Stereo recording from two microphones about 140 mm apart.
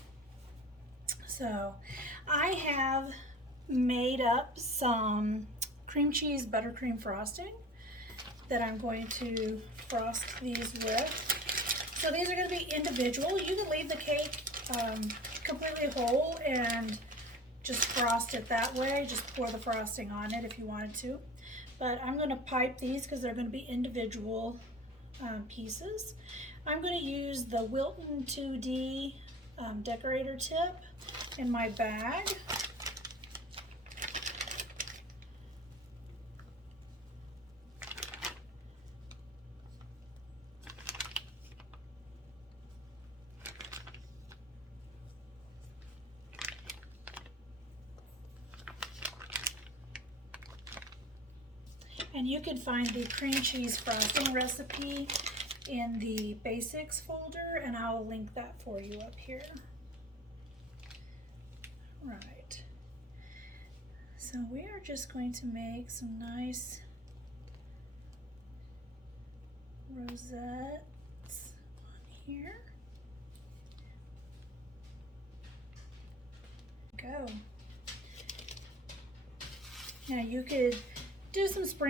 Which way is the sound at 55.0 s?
50° right (ahead or behind).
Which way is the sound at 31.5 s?
80° right.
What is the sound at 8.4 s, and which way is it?
Speech, 75° right (ahead or behind).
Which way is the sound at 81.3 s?
85° right.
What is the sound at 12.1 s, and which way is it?
Speech, 60° right (ahead or behind).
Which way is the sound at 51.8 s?
50° right (ahead or behind).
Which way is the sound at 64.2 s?
80° right.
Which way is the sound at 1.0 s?
85° right.